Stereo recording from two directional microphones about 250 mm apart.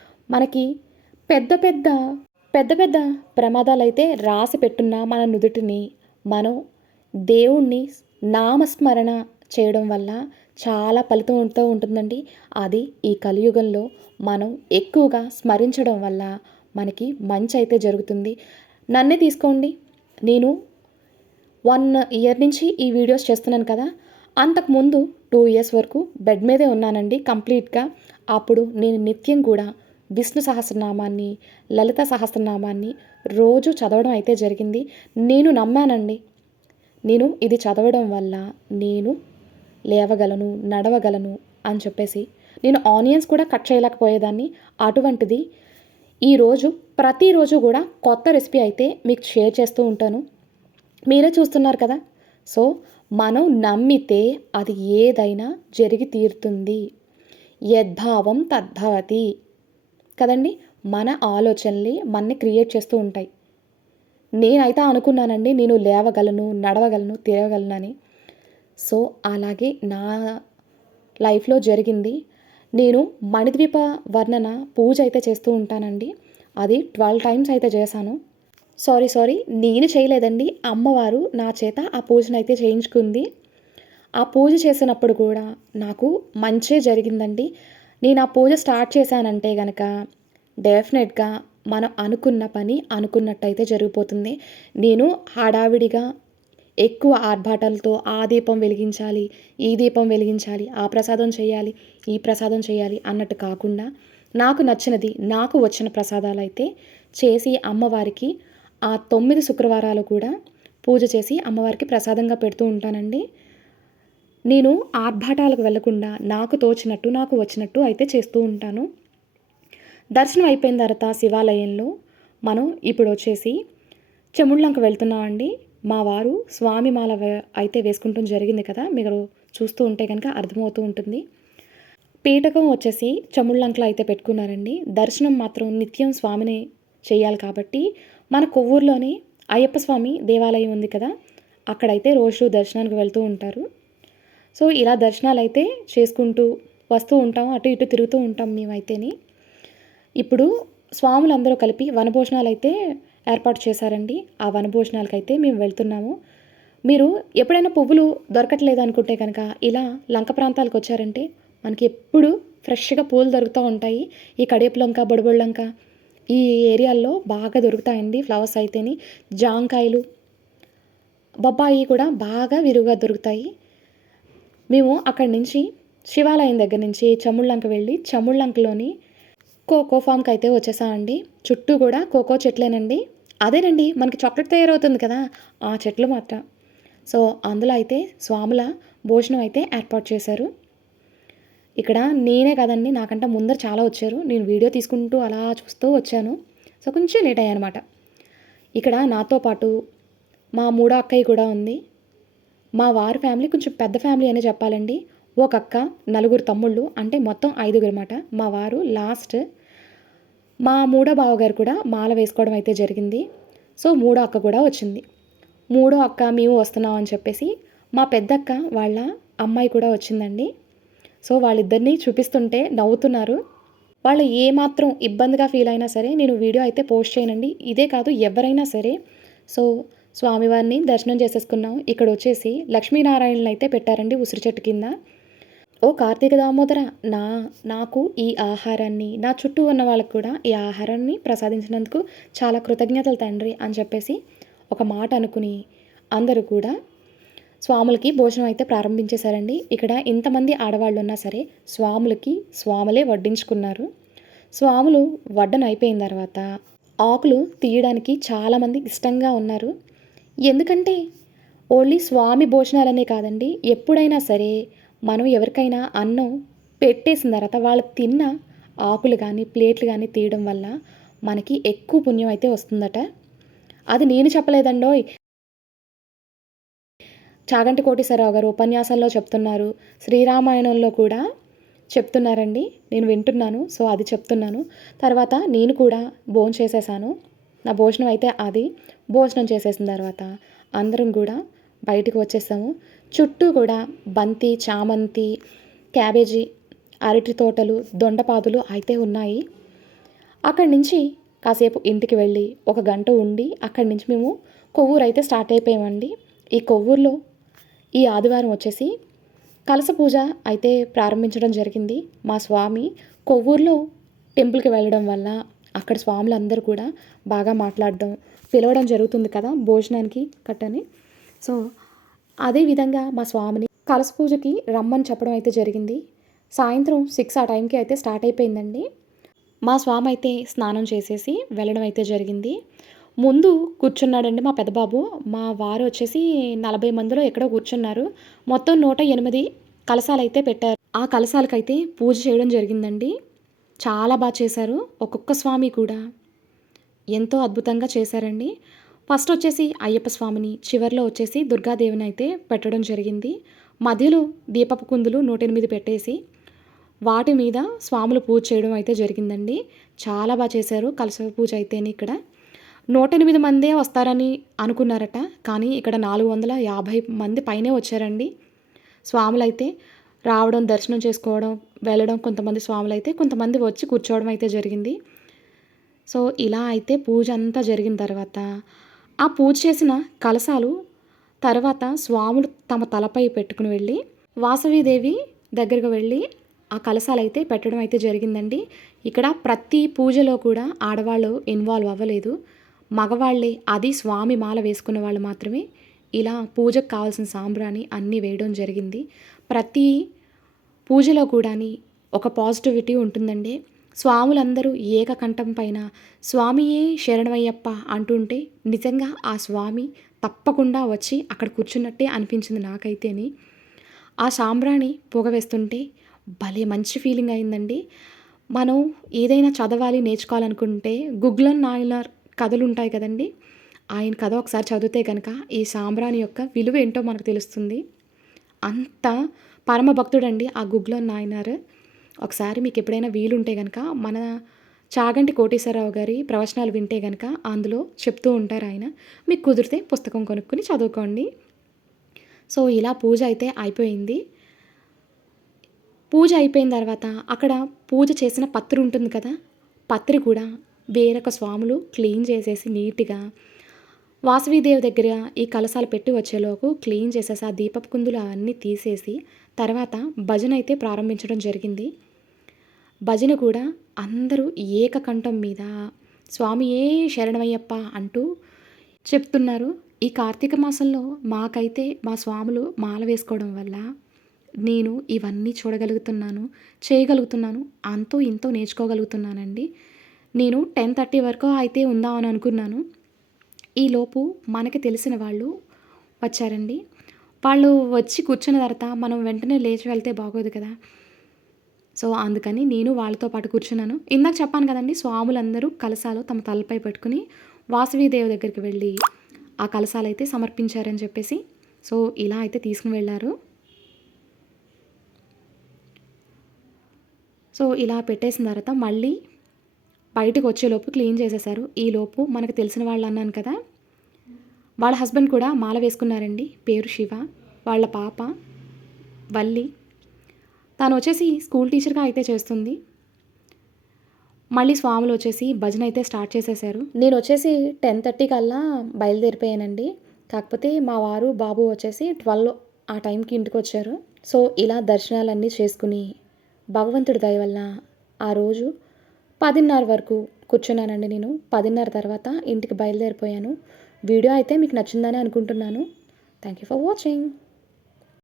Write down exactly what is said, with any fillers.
మనకి పెద్ద పెద్ద పెద్ద పెద్ద ప్రమాదాలు అయితే రాసి పెట్టున్న మన నుదుటిని మనం దేవుణ్ణి నామస్మరణ చేయడం వల్ల చాలా ఫలితం ఉంటూ ఉంటుందండి. అది ఈ కలియుగంలో మనం ఎక్కువగా స్మరించడం వల్ల మనకి మంచి అయితే జరుగుతుంది. నన్నే తీసుకోండి, నేను వన్ ఇయర్ నుంచి ఈ వీడియోస్ చేస్తున్నాను కదా, అంతకుముందు టూ ఇయర్స్ వరకు బెడ్ మీదే ఉన్నానండి కంప్లీట్గా. అప్పుడు నేను నిత్యం కూడా విష్ణు సహస్రనామాన్ని, లలిత సహస్రనామాన్ని రోజు చదవడం అయితే జరిగింది. నేను నమ్మానండి, నేను ఇది చదవడం వల్ల నేను లేవగలను, నడవగలను అని చెప్పేసి నేను ఆనియన్స్ కూడా కట్ చేయలేకపోయేదాన్ని. అటువంటిది ఈరోజు ప్రతిరోజు కూడా కొత్త రెసిపీ అయితే మీకు షేర్ చేస్తూ ఉంటాను, మీరే చూస్తున్నారు కదా. సో మనం నమ్మితే అది ఏదైనా జరిగి తీరుతుంది. యద్భావం తద్భవతి కదండి. మన ఆలోచనలే మనని క్రియేట్ చేస్తూ ఉంటాయి. నేనైతే అనుకున్నానండి నేను లేవగలను, నడవగలను, తిరగగలను అని. సో అలాగే నా లైఫ్లో జరిగింది. నేను మణిద్వీప వర్ణన పూజ అయితే చేస్తూ ఉంటానండి. అది ట్వెల్వ్ టైమ్స్ అయితే చేశాను. సారీ సారీ నేను చేయలేదండి, అమ్మవారు నా చేత ఆ పూజను అయితే చేయించుకుంది. ఆ పూజ చేసినప్పుడు కూడా నాకు మంచే జరిగిందండి. నేను ఆ పూజ స్టార్ట్ చేశానంటే కనుక డెఫినెట్గా మనం అనుకున్న పని అనుకున్నట్టయితే జరిగిపోతుంది. నేను హడావిడిగా ఎక్కువ ఆర్భాటాలతో ఆ దీపం వెలిగించాలి, ఈ దీపం వెలిగించాలి, ఆ ప్రసాదం చేయాలి, ఈ ప్రసాదం చేయాలి అన్నట్టు కాకుండా నాకు నచ్చినది, నాకు వచ్చిన ప్రసాదాలు అయితే చేసి అమ్మవారికి ఆ తొమ్మిది శుక్రవారాలు కూడా పూజ చేసి అమ్మవారికి ప్రసాదంగా పెడుతూ ఉంటానండి. నేను ఆర్భాటాలకు వెళ్లకుండా నాకు తోచినట్టు, నాకు వచ్చినట్టు అయితే చేస్తూ ఉంటాను. దర్శనం అయిపోయిన తర్వాత శివాలయంలో మనం ఇప్పుడు వచ్చేసి చెముళ్ళంక వెళ్తున్నామండి. మా వారు స్వామి మాల అయితే వేసుకుంటూ జరిగింది కదా, మీరు చూస్తూ ఉంటే కనుక అర్థమవుతూ ఉంటుంది. పీఠకం వచ్చేసి చెముళ్ళంకలు అయితే పెట్టుకున్నారండి. దర్శనం మాత్రం నిత్యం స్వామిని చేయాలి కాబట్టి మన కొవ్వూరులోనే అయ్యప్ప స్వామి దేవాలయం ఉంది కదా, అక్కడైతే రోజు దర్శనానికి వెళ్తూ ఉంటారు. సో ఇలా దర్శనాలు అయితే చేసుకుంటూ వస్తూ ఉంటాం, అటు ఇటు తిరుగుతూ ఉంటాం మేమైతేని. ఇప్పుడు స్వాములందరూ కలిపి వనభోజనాలు అయితే ఏర్పాటు చేశారండి. ఆ వనభోజనాలకు అయితే మేము వెళ్తున్నాము. మీరు ఎప్పుడైనా పువ్వులు దొరకట్లేదు అనుకుంటే కనుక ఇలా లంక ప్రాంతాలకు వచ్చారంటే మనకి ఎప్పుడు ఫ్రెష్గా పూలు దొరుకుతూ ఉంటాయి. ఈ కడియపులంక, బొడబొళ్ళంక ఈ ఏరియాల్లో బాగా దొరుకుతాయండి ఫ్లవర్స్ అయితేని. జాంకాయలు, బొబ్బాయి కూడా బాగా విరివిగా దొరుకుతాయి. మేము అక్కడి నుంచి శివాలయం దగ్గర నుంచి చెముళ్ళంక వెళ్ళి చెముళ్ళంకలోని కోకో ఫామ్కి అయితే వచ్చేసామండి. చుట్టూ కూడా కోకో చెట్లేనండి. అదేనండి మనకి చాక్లెట్ తయారవుతుంది కదా, ఆ చెట్లు మాత్రం. సో అందులో అయితే స్వాముల భోజనం అయితే ఏర్పాటు చేశారు. ఇక్కడ నేనే కదండి, నాకంటే ముందర చాలా వచ్చారు. నేను వీడియో తీసుకుంటూ అలా చూస్తూ వచ్చాను. సో కొంచెం లేట్ అయ్యాయి అనమాట. ఇక్కడ నాతో పాటు మా మూడో అక్కయ్య కూడా ఉంది. మా వారి ఫ్యామిలీ కొంచెం పెద్ద ఫ్యామిలీ అనే చెప్పాలండి. ఒక అక్క, నలుగురు తమ్ముళ్ళు, అంటే మొత్తం ఐదుగురు అన్నమాట. మా వారు లాస్ట్. మా మూడో బావగారు కూడా మాల వేసుకోవడం అయితే జరిగింది. సో మూడో అక్క కూడా వచ్చింది. మూడో అక్క మేము వస్తున్నాం అని చెప్పేసి మా పెద్దక్క వాళ్ళ అమ్మాయి కూడా వచ్చిందండి. సో వాళ్ళిద్దరినీ చూపిస్తుంటే నవ్వుతున్నారు. వాళ్ళు ఏమాత్రం ఇబ్బందిగా ఫీల్ అయినా సరే నేను వీడియో అయితే పోస్ట్ చేయనండి. ఇదే కాదు ఎవరైనా సరే. సో స్వామివారిని దర్శనం చేసేసుకున్నాం. ఇక్కడ వచ్చేసి లక్ష్మీనారాయణలు అయితే పెట్టారండి ఉసిరి చెట్టు కింద. ఓ కార్తీక దామోదర, నా నాకు ఈ ఆహారాన్ని, నా చుట్టూ ఉన్న వాళ్ళకు కూడా ఈ ఆహారాన్ని ప్రసాదించినందుకు చాలా కృతజ్ఞతలు తండ్రి అని చెప్పేసి ఒక మాట అనుకుని అందరూ కూడా స్వాములకి భోజనం అయితే ప్రారంభించేశారండి. ఇక్కడ ఇంతమంది ఆడవాళ్ళు ఉన్నా సరే స్వాములకి స్వాములే వడ్డించుకున్నారు. స్వాములు వడ్డన అయిపోయిన తర్వాత ఆకులు తీయడానికి చాలామంది ఇష్టంగా ఉన్నారు. ఎందుకంటే ఓన్లీ స్వామి భోజనాలనే కాదండి, ఎప్పుడైనా సరే మనం ఎవరికైనా అన్నం పెట్టేసిన తర్వాత వాళ్ళు తిన్న ఆకులు కానీ ప్లేట్లు కానీ తీయడం వల్ల మనకి ఎక్కువ పుణ్యం అయితే వస్తుందట. అది నేను చెప్పలేదండోయ్, చాగంటి కోటేశ్వరరావు గారు ఉపన్యాసాల్లో చెప్తున్నారు, శ్రీరామాయణంలో కూడా చెప్తున్నారండి, నేను వింటున్నాను. సో అది చెప్తున్నాను. తర్వాత నేను కూడా భోజనం చేసేసాను. నా భోజనం అయితే అది. భోజనం చేసేసిన తర్వాత అందరం కూడా బయటికి వచ్చేసాము. చుట్టూ కూడా బంతి, చామంతి, క్యాబేజీ, అరటి తోటలు, దొండపాదులు అయితే ఉన్నాయి. అక్కడి నుంచి కాసేపు ఇంటికి వెళ్ళి ఒక గంట ఉండి అక్కడి నుంచి మేము కొవ్వూరు అయితే స్టార్ట్ అయిపోయామండి. ఈ కొవ్వూరులో ఈ ఆదివారం వచ్చేసి కలశ పూజ అయితే ప్రారంభించడం జరిగింది. మా స్వామి కొవ్వూరులో టెంపుల్కి వెళ్ళడం వల్ల అక్కడ స్వాములందరూ కూడా బాగా మాట్లాడడం, పిలవడం జరుగుతుంది కదా భోజనానికి కట్టని. సో అదేవిధంగా మా స్వామిని కలశ పూజకి రమ్మని చెప్పడం అయితే జరిగింది. సాయంత్రం సిక్స్ ఆ టైంకి అయితే స్టార్ట్ అయిపోయిందండి. మా స్వామి అయితే స్నానం చేసేసి వెళ్ళడం అయితే జరిగింది. ముందు కూర్చున్నాడండి మా పెద్దబాబు. మా వారు వచ్చేసి నలభై మందిలో ఎక్కడో కూర్చున్నారు. మొత్తం నూట ఎనిమిది కలశాలు అయితే పెట్టారు. ఆ కలశాలకైతే పూజ చేయడం జరిగిందండి. చాలా బాగా చేశారు. ఒక్కొక్క స్వామి కూడా ఎంతో అద్భుతంగా చేశారండి. ఫస్ట్ వచ్చేసి అయ్యప్ప స్వామిని, చివరిలో వచ్చేసి దుర్గాదేవిని అయితే పెట్టడం జరిగింది. మధ్యలో దీపపు కుందులు నూట ఎనిమిది పెట్టేసి వాటి మీద స్వాములు పూజ చేయడం అయితే జరిగిందండి. చాలా బాగా చేశారు కలశ పూజ అయితేనే. ఇక్కడ నూట ఎనిమిది మందే వస్తారని అనుకున్నారట, కానీ ఇక్కడ నాలుగు వందల యాభై మంది పైనే వచ్చారండి. స్వాములు అయితే రావడం, దర్శనం చేసుకోవడం, వెళ్ళడం, కొంతమంది స్వాములు అయితే కొంతమంది వచ్చి కూర్చోవడం అయితే జరిగింది. సో ఇలా అయితే పూజ అంతా జరిగిన తర్వాత ఆ పూజ చేసిన కలశాలు తర్వాత స్వాములు తమ తలపై పెట్టుకుని వెళ్ళి వాసవీదేవి దగ్గరకు వెళ్ళి ఆ కలశాలు అయితే పెట్టడం అయితే జరిగిందండి. ఇక్కడ ప్రతి పూజలో కూడా ఆడవాళ్ళు ఇన్వాల్వ్ అవ్వలేదు, మగవాళ్ళే, అది స్వామి మాల వేసుకున్న వాళ్ళు మాత్రమే ఇలా పూజకు కావాల్సిన సాంబ్రాణి అన్నీ వేయడం జరిగింది. ప్రతి పూజలో కూడా ఒక పాజిటివిటీ ఉంటుందండి. స్వాములందరూ ఏకకంఠం పైన స్వామియే శరణమయ్యప్ప అంటుంటే నిజంగా ఆ స్వామి తప్పకుండా వచ్చి అక్కడ కూర్చున్నట్టే అనిపించింది నాకైతేని. ఆ సాంబ్రాణి పొగ వేస్తుంటే భలే మంచి ఫీలింగ్ అయిందండి. మనం ఏదైనా చదవాలి, నేర్చుకోవాలనుకుంటే గుగ్లన్ నాయనార్ కథలు ఉంటాయి కదండి, ఆయన కథ ఒకసారి చదివితే కనుక ఈ సాంబ్రాణి యొక్క విలువ ఏంటో మనకు తెలుస్తుంది. అంత పరమ భక్తుడండి ఆ గుగ్లన్ నాయనార్. ఒకసారి మీకు ఎప్పుడైనా వీలుంటే కనుక మన చాగంటి కోటేశ్వరరావు గారి ప్రవచనాలు వింటే కనుక అందులో చెప్తూ ఉంటారు ఆయన. మీకు కుదిరితే పుస్తకం కొనుక్కుని చదువుకోండి. సో ఇలా పూజ అయితే అయిపోయింది. పూజ అయిపోయిన తర్వాత అక్కడ పూజ చేసిన పత్రి ఉంటుంది కదా, పత్రి కూడా వేరొక స్వాములు క్లీన్ చేసేసి నీట్గా వాసవీదేవి దగ్గర ఈ కలశాలు పెట్టి వచ్చేలోపు క్లీన్ చేసేసి ఆ దీపపు కుందులు అవన్నీ తీసేసి తర్వాత భజన అయితే ప్రారంభించడం జరిగింది. భజన కూడా అందరూ ఏకకంఠం మీద స్వామి ఏ శరణమయ్యప్ప అంటూ చెప్తున్నారు. ఈ కార్తీక మాసంలో మాకైతే మా స్వాములు మాల వేసుకోవడం వల్ల నేను ఇవన్నీ చూడగలుగుతున్నాను, చేయగలుగుతున్నాను, అంతో ఇంతో నేర్చుకోగలుగుతున్నానండి. నేను టెన్ థర్టీ వరకు అయితే ఉందామని అనుకున్నాను. ఈలోపు మనకి తెలిసిన వాళ్ళు వచ్చారండి. వాళ్ళు వచ్చి కూర్చున్న తర్వాత మనం వెంటనే లేచి వెళ్తే బాగోదు కదా. సో అందుకని నేను వాళ్ళతో పాటు కూర్చున్నాను. ఇందాక చెప్పాను కదండి, స్వాములందరూ కలశాలు తమ తలపై పెట్టుకుని వాసవీదేవి దగ్గరికి వెళ్ళి ఆ కలశాలు అయితే సమర్పించారని చెప్పేసి సో ఇలా అయితే తీసుకుని వెళ్ళారు. సో ఇలా పెట్టేసిన తర్వాత మళ్ళీ బయటకు వచ్చేలోపు క్లీన్ చేసేసారు. ఈలోపు మనకు తెలిసిన వాళ్ళు అన్నాను కదా, వాళ్ళ హస్బెండ్ కూడా మాల వేసుకున్నారండి. పేరు శివ, వాళ్ళ పాప వల్లి. తను వచ్చేసి స్కూల్ టీచర్గా అయితే చేస్తుంది. మళ్ళీ స్వాములు వచ్చేసి భజన అయితే స్టార్ట్ చేసేసారు. నేను వచ్చేసి టెన్ థర్టీ కల్లా బయలుదేరిపోయానండి. కాకపోతే మా వారు బాబు వచ్చేసి ట్వెల్వ్ ఆ టైంకి ఇంటికి వచ్చారు. సో ఇలా దర్శనాలన్నీ చేసుకుని భగవంతుడి దయ వల్ల ఆ రోజు పదిన్నర వరకు కూర్చున్నానండి. నేను పదిన్నర తర్వాత ఇంటికి బయలుదేరిపోయాను. వీడియో అయితే మీకు నచ్చిందని అనుకుంటున్నాను. Thank you for watching.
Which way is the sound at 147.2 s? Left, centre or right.
Left.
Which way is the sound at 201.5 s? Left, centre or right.
Centre.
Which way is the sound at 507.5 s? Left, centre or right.
Centre.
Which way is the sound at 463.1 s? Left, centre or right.
Centre.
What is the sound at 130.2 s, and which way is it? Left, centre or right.
Speech, centre.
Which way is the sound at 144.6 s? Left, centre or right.
Centre.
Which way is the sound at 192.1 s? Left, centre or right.
Centre.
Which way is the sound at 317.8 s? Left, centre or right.
Centre.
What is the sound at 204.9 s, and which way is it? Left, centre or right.
Speech, centre.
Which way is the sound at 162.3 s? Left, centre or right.
Left.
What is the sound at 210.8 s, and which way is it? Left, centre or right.
A woman's voice, centre.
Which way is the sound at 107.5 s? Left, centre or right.
Centre.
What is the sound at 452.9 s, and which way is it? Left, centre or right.
A woman's voice, centre.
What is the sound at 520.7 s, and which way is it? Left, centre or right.
A woman's voice, centre.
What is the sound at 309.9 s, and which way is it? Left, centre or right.
A woman's voice, left.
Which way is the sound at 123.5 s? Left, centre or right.
Centre.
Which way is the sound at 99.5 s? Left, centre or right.
Left.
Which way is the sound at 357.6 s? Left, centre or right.
Centre.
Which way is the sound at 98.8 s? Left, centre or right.
Centre.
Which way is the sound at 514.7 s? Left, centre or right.
Centre.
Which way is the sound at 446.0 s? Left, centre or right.
Centre.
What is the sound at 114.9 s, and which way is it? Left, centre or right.
Speech, centre.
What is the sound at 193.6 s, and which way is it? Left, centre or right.
Speech, left.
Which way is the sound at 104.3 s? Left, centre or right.
Centre.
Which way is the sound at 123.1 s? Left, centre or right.
Centre.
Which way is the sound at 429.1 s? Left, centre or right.
Centre.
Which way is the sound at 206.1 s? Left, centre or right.
Left.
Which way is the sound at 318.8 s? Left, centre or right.
Centre.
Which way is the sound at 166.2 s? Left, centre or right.
Centre.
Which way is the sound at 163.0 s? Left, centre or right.
Centre.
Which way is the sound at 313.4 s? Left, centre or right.
Left.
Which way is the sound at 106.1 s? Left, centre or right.
Left.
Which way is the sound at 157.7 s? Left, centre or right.
Centre.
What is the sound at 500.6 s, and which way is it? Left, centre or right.
A woman's voice, centre.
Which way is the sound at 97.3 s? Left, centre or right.
Left.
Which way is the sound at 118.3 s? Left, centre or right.
Left.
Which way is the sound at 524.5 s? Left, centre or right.
Centre.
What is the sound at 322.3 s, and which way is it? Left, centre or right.
A woman's voice, centre.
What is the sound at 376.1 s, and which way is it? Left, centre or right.
A woman's voice, centre.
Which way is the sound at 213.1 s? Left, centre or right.
Centre.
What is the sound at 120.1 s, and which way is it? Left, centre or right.
Speech, centre.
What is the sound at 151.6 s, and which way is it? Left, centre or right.
Speech, centre.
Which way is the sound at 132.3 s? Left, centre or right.
Centre.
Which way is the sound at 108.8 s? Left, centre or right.
Left.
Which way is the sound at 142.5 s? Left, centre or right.
Centre.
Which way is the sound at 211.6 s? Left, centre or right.
Left.